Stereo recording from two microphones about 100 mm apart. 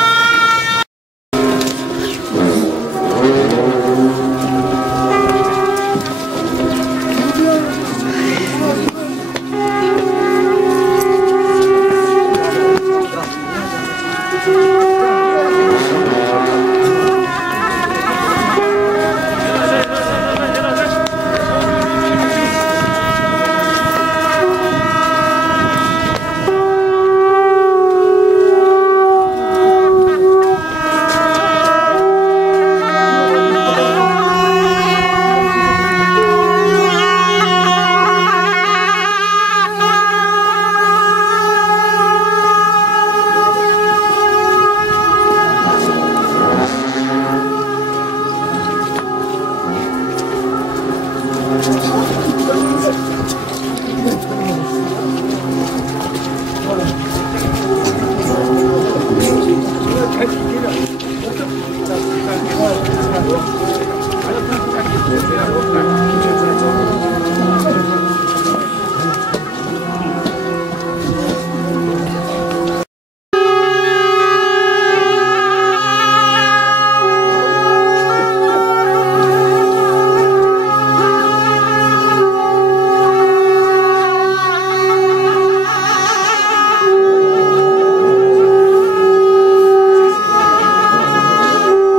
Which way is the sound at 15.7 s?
35° left (ahead or behind).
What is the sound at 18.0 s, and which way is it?
Music, 5° left (ahead or behind).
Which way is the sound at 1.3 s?
10° left (ahead or behind).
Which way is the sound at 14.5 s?
5° left (ahead or behind).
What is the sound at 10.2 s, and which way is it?
Wind instrument, 10° left (ahead or behind).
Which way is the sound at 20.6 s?
10° right (ahead or behind).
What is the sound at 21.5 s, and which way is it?
Vehicle, 10° left (ahead or behind).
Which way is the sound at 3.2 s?
30° left (ahead or behind).